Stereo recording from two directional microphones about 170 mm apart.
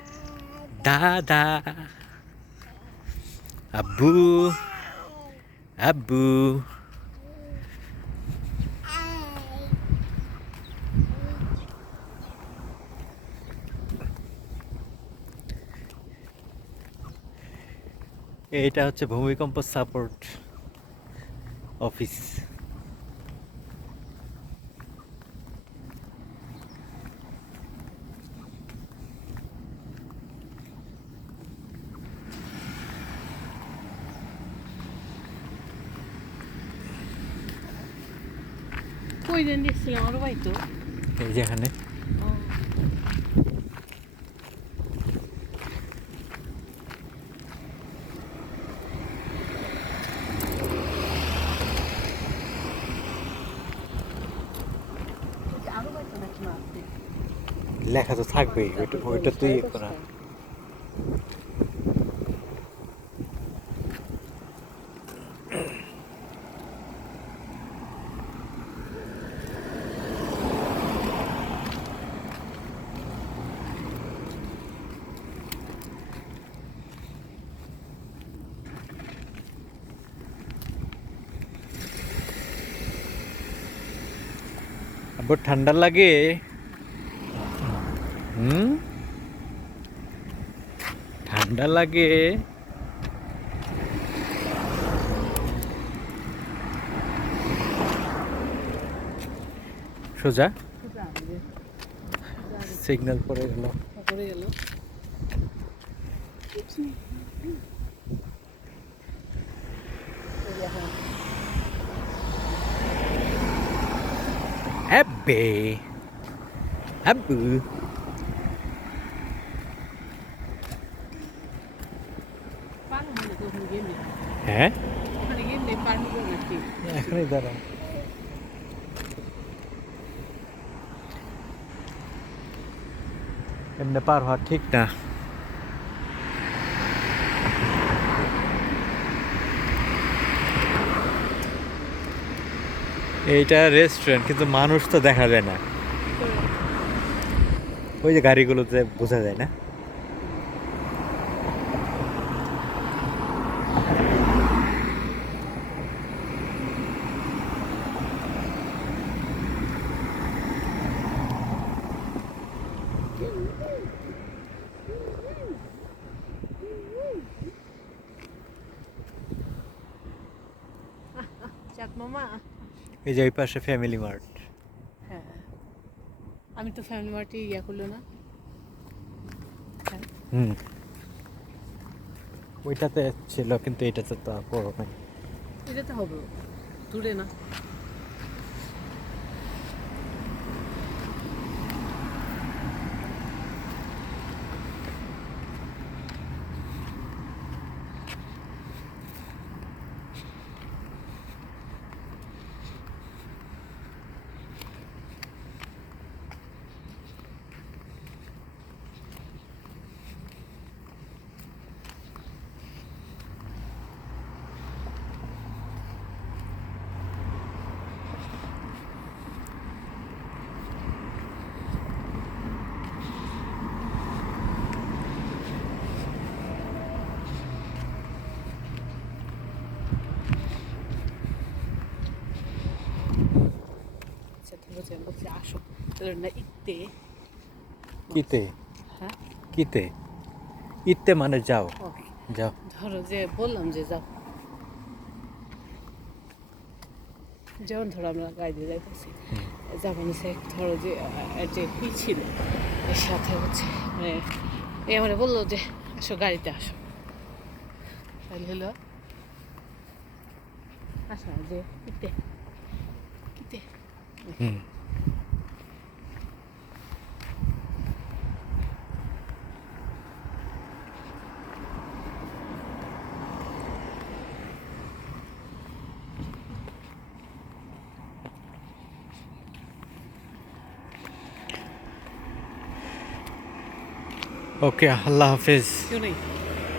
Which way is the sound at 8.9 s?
90° right.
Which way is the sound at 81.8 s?
85° right.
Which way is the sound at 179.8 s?
10° right (ahead or behind).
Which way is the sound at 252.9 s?
90° right.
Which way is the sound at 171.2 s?
50° right (ahead or behind).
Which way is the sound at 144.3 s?
10° right (ahead or behind).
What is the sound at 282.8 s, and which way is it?
Vehicle, 10° right (ahead or behind).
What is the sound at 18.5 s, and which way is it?
Speech, 5° left (ahead or behind).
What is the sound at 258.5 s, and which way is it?
Speech, 70° right (ahead or behind).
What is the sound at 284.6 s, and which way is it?
Speech, 10° right (ahead or behind).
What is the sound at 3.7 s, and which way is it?
Speech, 5° left (ahead or behind).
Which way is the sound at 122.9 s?
90° right.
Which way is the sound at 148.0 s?
15° right (ahead or behind).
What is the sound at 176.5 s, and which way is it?
Speech, 35° right (ahead or behind).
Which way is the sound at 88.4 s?
15° right (ahead or behind).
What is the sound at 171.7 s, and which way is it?
Speech, 50° right (ahead or behind).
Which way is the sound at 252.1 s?
40° left (ahead or behind).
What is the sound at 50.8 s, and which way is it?
Vehicle, 55° right (ahead or behind).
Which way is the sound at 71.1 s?
45° right (ahead or behind).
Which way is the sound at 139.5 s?
60° right (ahead or behind).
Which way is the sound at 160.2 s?
90° right.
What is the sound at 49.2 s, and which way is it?
Vehicle, 80° right.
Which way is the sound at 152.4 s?
30° right (ahead or behind).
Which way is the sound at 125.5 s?
90° right.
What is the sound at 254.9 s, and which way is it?
Speech, 70° right (ahead or behind).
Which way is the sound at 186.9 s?
25° right (ahead or behind).